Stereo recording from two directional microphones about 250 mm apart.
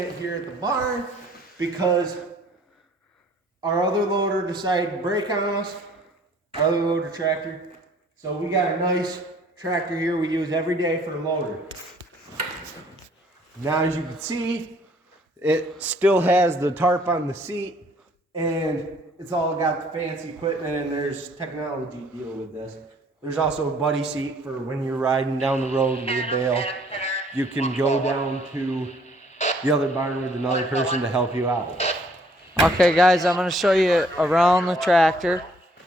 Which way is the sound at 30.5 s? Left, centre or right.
Left.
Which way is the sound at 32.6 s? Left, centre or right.
Centre.